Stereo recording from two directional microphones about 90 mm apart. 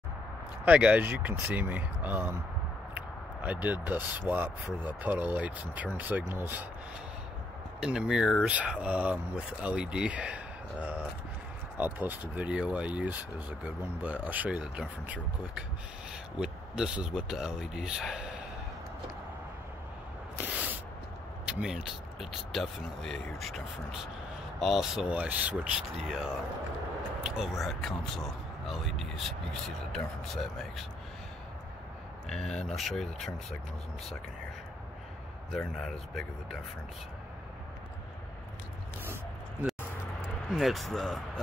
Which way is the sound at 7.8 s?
5° right (ahead or behind).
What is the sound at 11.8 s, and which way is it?
Speech, 20° right (ahead or behind).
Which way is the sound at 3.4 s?
20° right (ahead or behind).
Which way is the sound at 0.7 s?
15° right (ahead or behind).